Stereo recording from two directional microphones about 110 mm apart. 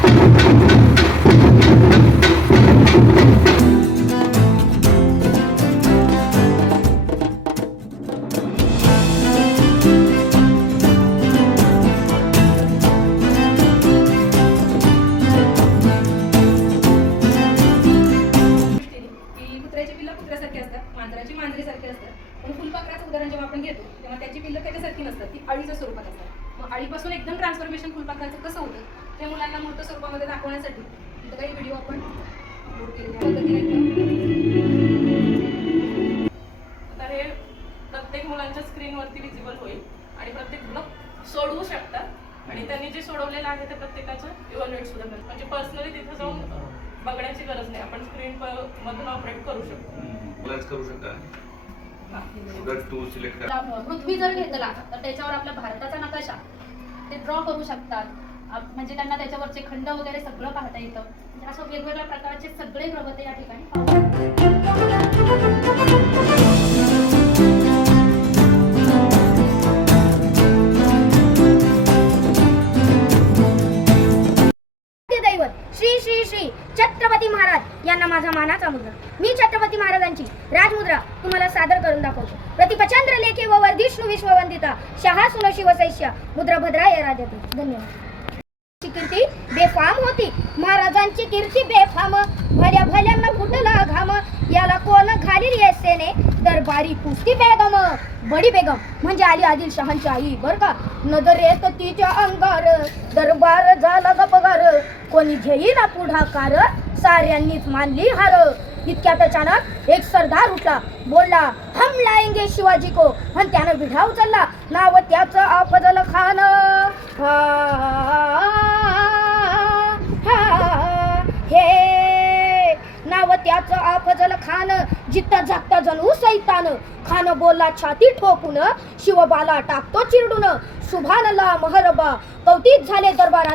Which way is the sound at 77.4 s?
15° right (ahead or behind).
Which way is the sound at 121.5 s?
10° right (ahead or behind).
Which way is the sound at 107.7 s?
15° right (ahead or behind).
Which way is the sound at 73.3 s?
Centre (ahead or behind).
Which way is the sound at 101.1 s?
15° right (ahead or behind).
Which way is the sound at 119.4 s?
20° right (ahead or behind).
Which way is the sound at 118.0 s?
15° right (ahead or behind).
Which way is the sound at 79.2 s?
10° right (ahead or behind).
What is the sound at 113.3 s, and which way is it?
A child's voice, 15° right (ahead or behind).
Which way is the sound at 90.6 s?
10° right (ahead or behind).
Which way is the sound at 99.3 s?
15° left (ahead or behind).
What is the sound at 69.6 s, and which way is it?
Music, centre (ahead or behind).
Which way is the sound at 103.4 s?
15° right (ahead or behind).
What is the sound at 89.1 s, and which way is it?
Children playing, 10° right (ahead or behind).